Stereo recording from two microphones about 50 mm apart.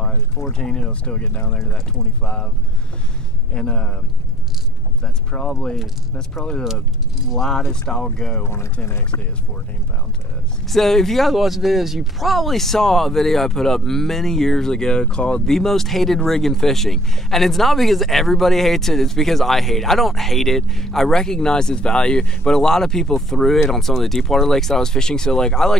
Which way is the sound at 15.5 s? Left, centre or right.
Centre.